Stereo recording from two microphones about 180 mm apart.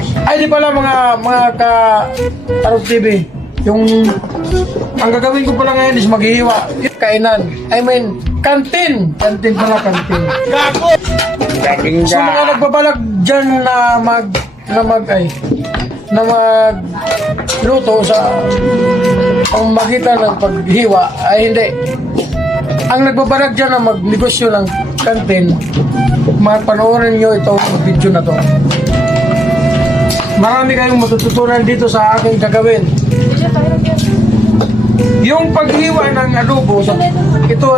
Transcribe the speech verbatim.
Ay, di pala mga, mga ka-Arog T V. Yung, ang gagawin ko pala ngayon is maghihiwa. Kainan. I mean, kantin. Kantin pala, kantin. Gago! So, mga nagbabalag dyan na mag, na mag, ay, na magluto sa pamagitan ng paghiwa, ay hindi. Ang nagbabalag dyan na magnegosyo ng kantin, mapanoorin nyo itong video na to. Marami kayong matututunan dito sa aking gagawin. Yung paghiwa ng adobo, ito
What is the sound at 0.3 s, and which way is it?
A man's voice, 10° right (ahead or behind).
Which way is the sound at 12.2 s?
15° right (ahead or behind).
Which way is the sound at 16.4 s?
15° right (ahead or behind).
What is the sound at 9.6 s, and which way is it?
Speech, centre (ahead or behind).